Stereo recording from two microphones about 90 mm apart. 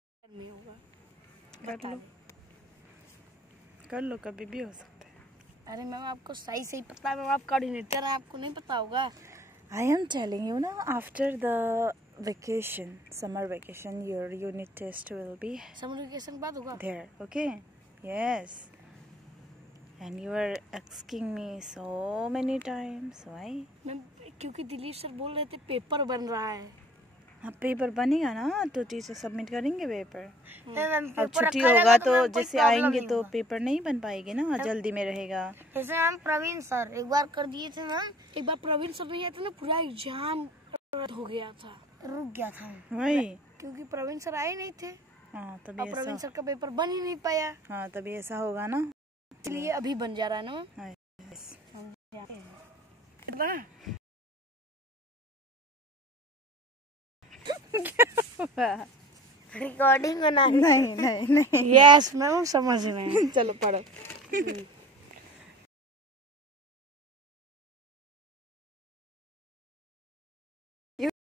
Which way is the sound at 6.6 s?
35° right (ahead or behind).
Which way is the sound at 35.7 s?
25° right (ahead or behind).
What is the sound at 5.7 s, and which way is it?
Speech, 45° right (ahead or behind).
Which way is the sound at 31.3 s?
10° right (ahead or behind).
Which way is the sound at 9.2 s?
35° right (ahead or behind).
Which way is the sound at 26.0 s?
45° right (ahead or behind).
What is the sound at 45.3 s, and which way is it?
Speech, 20° right (ahead or behind).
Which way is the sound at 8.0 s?
55° right (ahead or behind).